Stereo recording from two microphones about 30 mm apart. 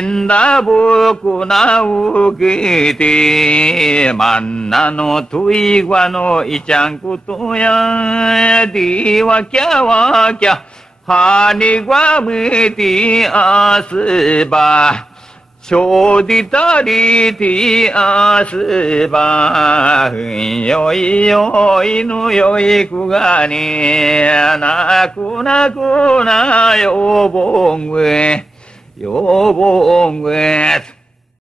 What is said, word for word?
Ndabu kunau kiti manano tui guano ichan kutuya di wakya wakya hani guamiti asba chodi tari ti asba yoi yoi nu yoi kugani nakuna kuna yo bongwe Yo bongwe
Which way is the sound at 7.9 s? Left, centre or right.
Left.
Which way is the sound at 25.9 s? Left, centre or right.
Left.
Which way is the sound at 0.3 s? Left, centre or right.
Left.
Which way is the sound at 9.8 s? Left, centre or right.
Left.